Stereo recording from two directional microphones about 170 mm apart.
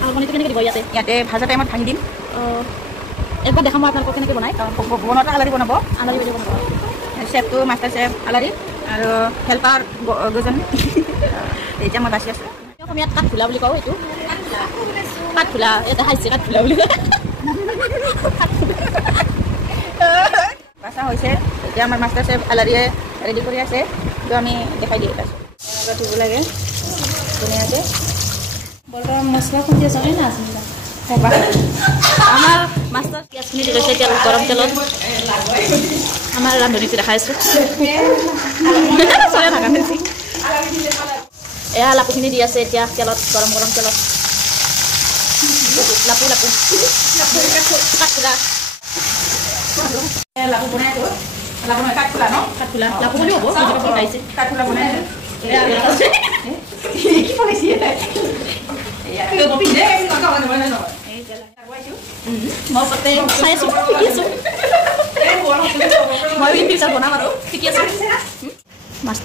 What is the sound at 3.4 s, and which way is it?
Speech, 30° left (ahead or behind).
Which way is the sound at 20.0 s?
25° right (ahead or behind).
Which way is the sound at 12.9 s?
20° left (ahead or behind).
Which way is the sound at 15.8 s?
25° left (ahead or behind).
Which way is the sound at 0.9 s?
5° left (ahead or behind).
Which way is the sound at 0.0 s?
40° left (ahead or behind).